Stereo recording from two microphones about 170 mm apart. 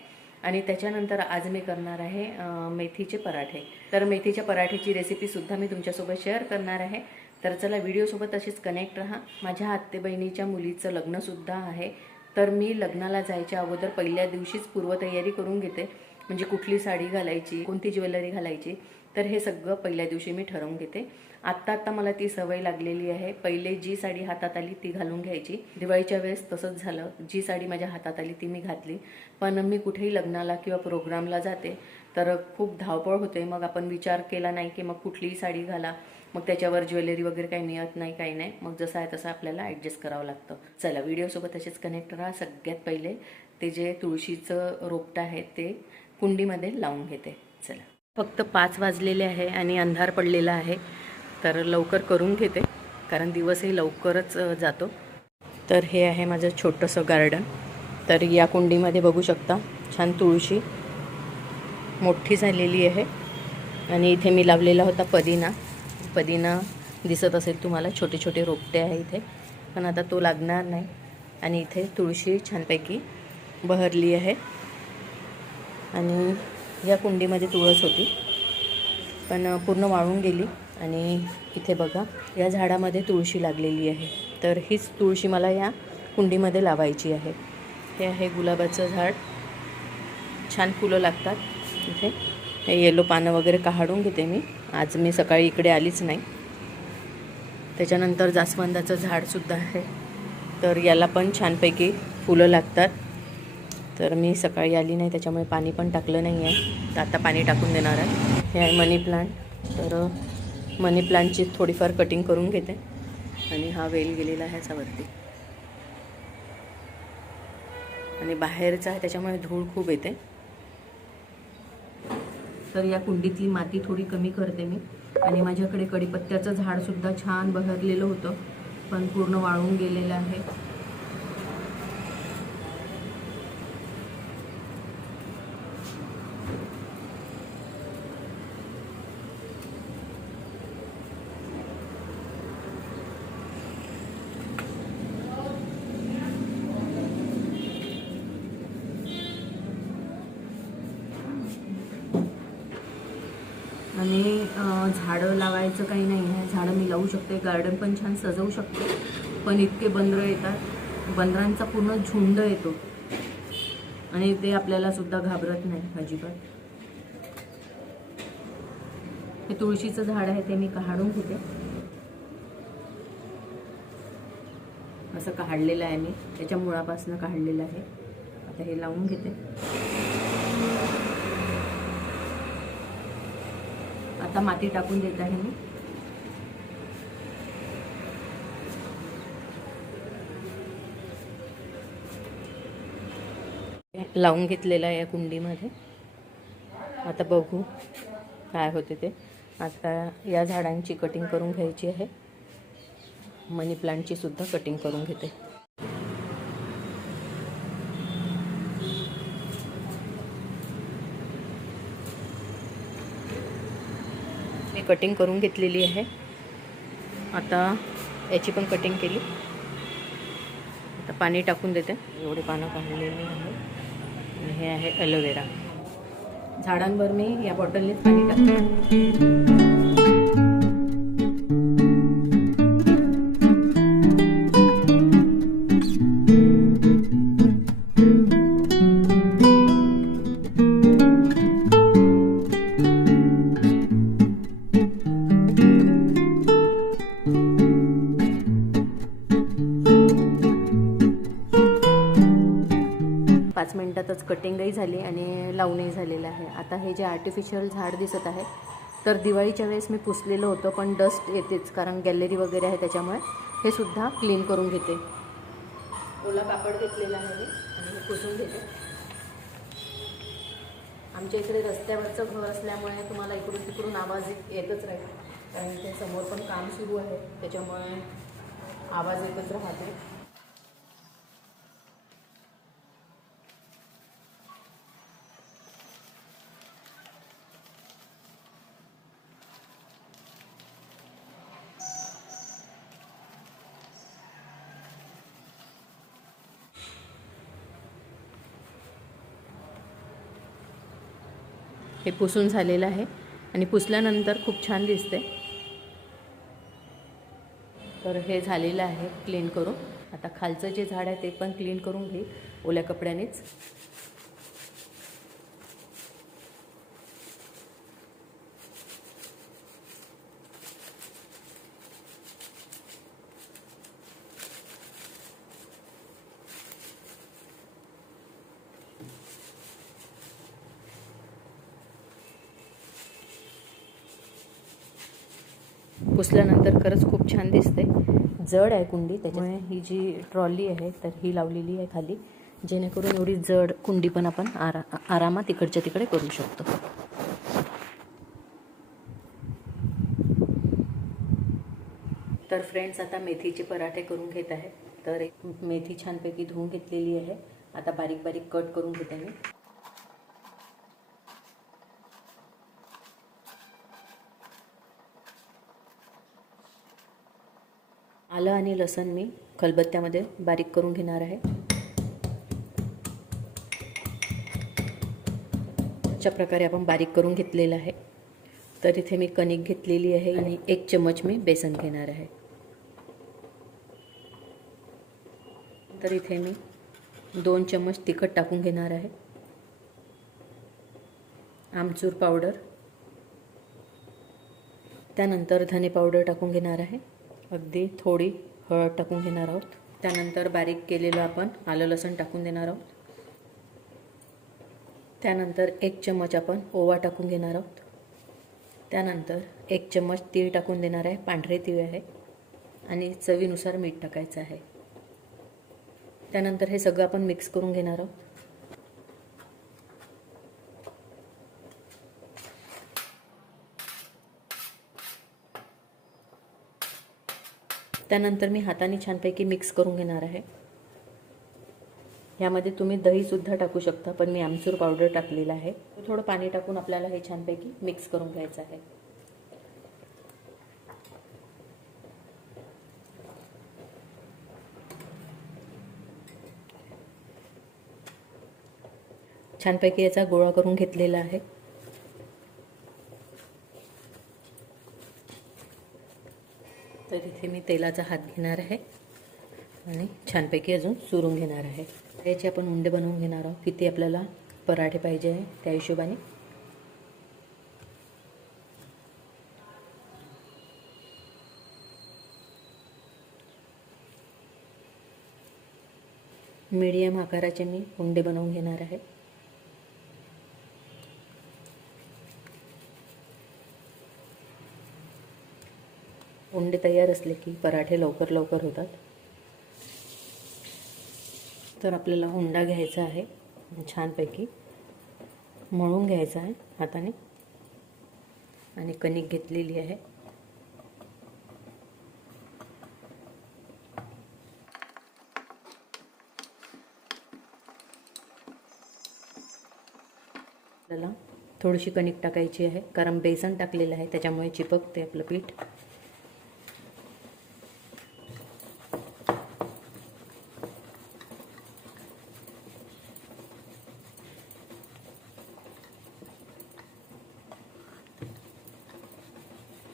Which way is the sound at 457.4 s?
60° right (ahead or behind).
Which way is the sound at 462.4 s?
50° right (ahead or behind).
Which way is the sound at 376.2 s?
55° right (ahead or behind).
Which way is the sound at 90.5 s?
Centre (ahead or behind).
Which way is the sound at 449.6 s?
55° right (ahead or behind).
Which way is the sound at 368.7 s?
55° right (ahead or behind).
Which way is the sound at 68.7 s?
25° left (ahead or behind).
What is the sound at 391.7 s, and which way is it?
Speech, 65° right (ahead or behind).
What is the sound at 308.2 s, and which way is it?
A woman's voice, centre (ahead or behind).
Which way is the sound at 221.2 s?
Centre (ahead or behind).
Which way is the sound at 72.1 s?
20° left (ahead or behind).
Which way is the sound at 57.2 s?
5° left (ahead or behind).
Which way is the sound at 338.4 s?
15° left (ahead or behind).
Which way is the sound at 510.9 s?
50° right (ahead or behind).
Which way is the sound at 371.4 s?
5° left (ahead or behind).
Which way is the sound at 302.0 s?
Centre (ahead or behind).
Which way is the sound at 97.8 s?
15° left (ahead or behind).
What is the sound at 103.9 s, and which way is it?
A woman's voice, 10° left (ahead or behind).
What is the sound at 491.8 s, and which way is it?
A woman's voice, 50° right (ahead or behind).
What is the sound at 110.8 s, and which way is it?
A woman's voice, 15° left (ahead or behind).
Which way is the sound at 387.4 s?
70° right (ahead or behind).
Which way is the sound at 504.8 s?
5° left (ahead or behind).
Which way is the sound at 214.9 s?
Centre (ahead or behind).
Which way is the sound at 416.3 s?
65° right (ahead or behind).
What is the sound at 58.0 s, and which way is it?
Speech, 20° left (ahead or behind).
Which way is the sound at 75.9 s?
15° left (ahead or behind).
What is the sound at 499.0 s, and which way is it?
A woman's voice, 60° right (ahead or behind).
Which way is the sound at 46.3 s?
15° left (ahead or behind).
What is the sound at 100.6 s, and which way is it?
A woman's voice, 5° left (ahead or behind).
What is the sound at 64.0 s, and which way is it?
A woman's voice, 35° left (ahead or behind).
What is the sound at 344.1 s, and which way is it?
A woman's voice, 5° right (ahead or behind).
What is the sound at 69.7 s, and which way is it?
Speech, 10° right (ahead or behind).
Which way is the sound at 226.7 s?
5° left (ahead or behind).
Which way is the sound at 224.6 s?
10° left (ahead or behind).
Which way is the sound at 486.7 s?
50° right (ahead or behind).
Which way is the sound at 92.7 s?
10° left (ahead or behind).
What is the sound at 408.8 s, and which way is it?
Speech, 60° right (ahead or behind).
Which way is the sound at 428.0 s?
55° right (ahead or behind).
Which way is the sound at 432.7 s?
25° right (ahead or behind).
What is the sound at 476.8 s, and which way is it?
A woman's voice, 50° right (ahead or behind).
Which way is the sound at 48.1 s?
10° left (ahead or behind).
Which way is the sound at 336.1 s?
Centre (ahead or behind).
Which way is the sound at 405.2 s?
65° right (ahead or behind).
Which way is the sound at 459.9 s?
55° right (ahead or behind).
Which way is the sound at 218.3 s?
5° left (ahead or behind).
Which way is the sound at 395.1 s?
60° right (ahead or behind).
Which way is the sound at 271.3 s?
30° left (ahead or behind).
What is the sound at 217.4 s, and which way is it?
Speech, 5° right (ahead or behind).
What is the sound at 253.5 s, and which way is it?
A woman's voice, 15° left (ahead or behind).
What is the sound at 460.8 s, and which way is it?
A woman's voice, 40° right (ahead or behind).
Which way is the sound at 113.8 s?
15° left (ahead or behind).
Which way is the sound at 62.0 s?
15° left (ahead or behind).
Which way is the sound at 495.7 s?
40° right (ahead or behind).